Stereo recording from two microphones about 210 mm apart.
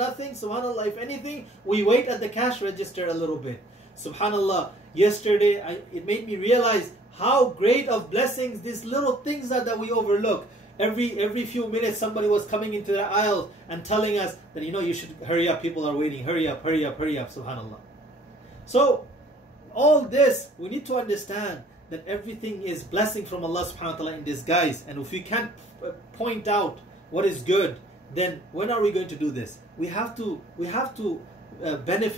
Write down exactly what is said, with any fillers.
nothing, subhanAllah, if anything, we wait at the cash register a little bit. SubhanAllah, yesterday I, it made me realize how great of blessings these little things are that we overlook. Every every few minutes somebody was coming into the aisle and telling us that, you know, you should hurry up, people are waiting, hurry up, hurry up, hurry up, SubhanAllah. So all this, we need to understand that everything is blessing from Allah subhanahu wa ta'ala in disguise. And if we can't point out what is good, then when are we going to do this? We have to, we have to uh, benefit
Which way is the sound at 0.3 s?
30° left (ahead or behind).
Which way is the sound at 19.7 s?
35° left (ahead or behind).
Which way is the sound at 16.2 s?
30° left (ahead or behind).